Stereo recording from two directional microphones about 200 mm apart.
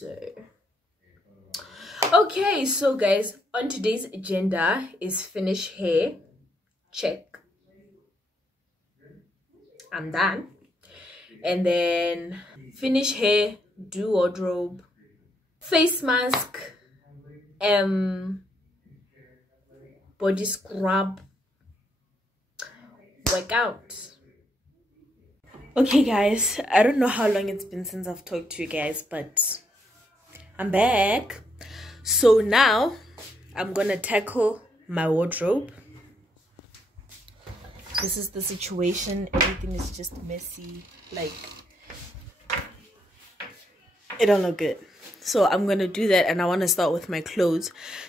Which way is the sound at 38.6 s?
35° right (ahead or behind).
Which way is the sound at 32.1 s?
Centre (ahead or behind).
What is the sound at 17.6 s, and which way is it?
A woman's voice, 5° right (ahead or behind).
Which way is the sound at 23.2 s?
5° right (ahead or behind).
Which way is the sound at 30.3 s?
10° right (ahead or behind).